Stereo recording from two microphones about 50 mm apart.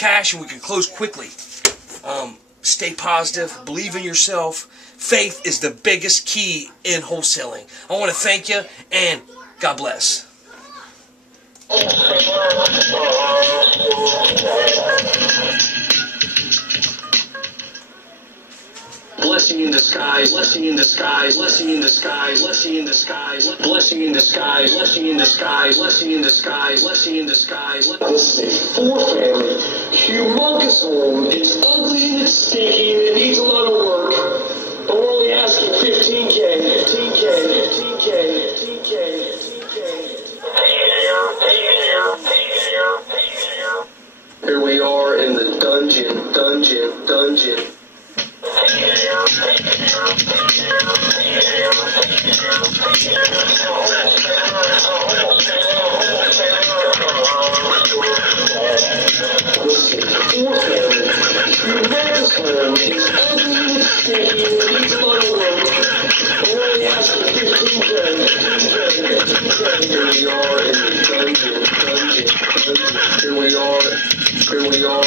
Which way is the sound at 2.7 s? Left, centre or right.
Centre.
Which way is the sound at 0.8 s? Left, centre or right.
Centre.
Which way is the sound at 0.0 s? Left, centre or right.
Centre.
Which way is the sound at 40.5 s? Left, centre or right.
Right.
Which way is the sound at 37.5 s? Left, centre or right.
Right.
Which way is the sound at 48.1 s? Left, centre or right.
Right.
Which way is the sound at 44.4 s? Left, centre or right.
Right.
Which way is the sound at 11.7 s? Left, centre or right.
Right.